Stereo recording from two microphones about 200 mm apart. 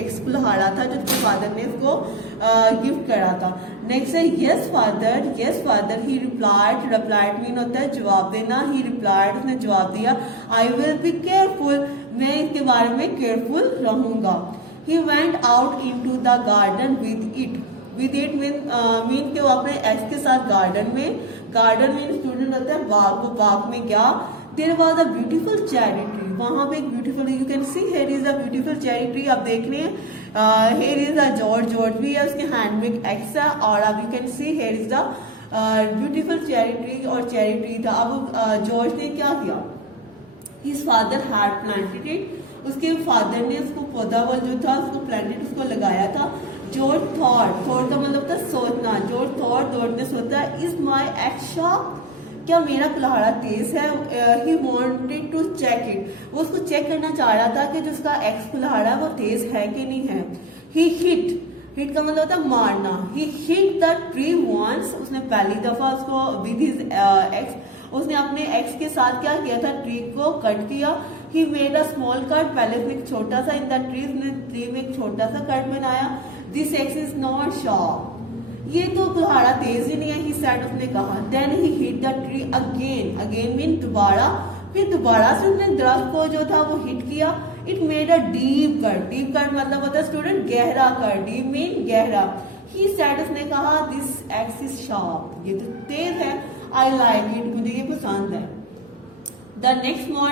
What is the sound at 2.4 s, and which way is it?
A woman's voice, 55° right (ahead or behind).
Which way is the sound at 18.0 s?
55° right (ahead or behind).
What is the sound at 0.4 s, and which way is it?
Speech, 65° right (ahead or behind).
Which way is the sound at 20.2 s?
60° right (ahead or behind).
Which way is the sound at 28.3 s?
50° right (ahead or behind).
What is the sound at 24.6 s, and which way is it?
Speech, 50° right (ahead or behind).